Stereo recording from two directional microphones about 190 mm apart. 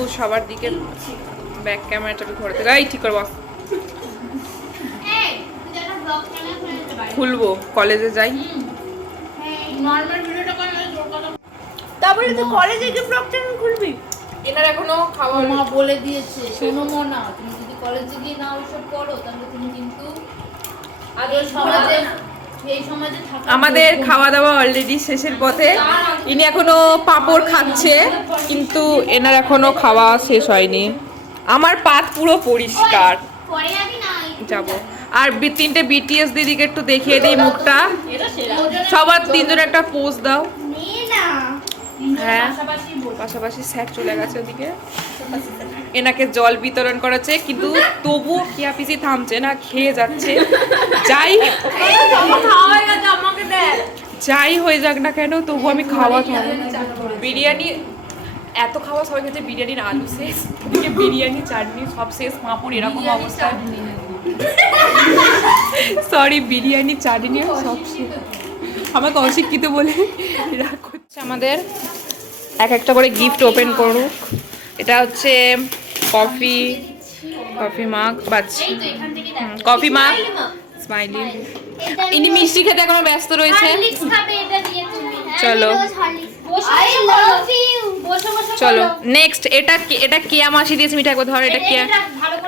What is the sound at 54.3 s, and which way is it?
A woman's voice, centre (ahead or behind).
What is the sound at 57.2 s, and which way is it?
A woman's voice, 5° right (ahead or behind).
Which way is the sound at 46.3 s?
Centre (ahead or behind).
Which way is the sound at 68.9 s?
20° right (ahead or behind).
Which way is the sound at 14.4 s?
15° right (ahead or behind).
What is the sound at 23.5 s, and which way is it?
A woman's voice, 10° left (ahead or behind).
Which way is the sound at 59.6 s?
Centre (ahead or behind).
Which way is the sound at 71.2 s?
5° left (ahead or behind).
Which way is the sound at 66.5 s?
15° right (ahead or behind).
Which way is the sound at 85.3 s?
5° left (ahead or behind).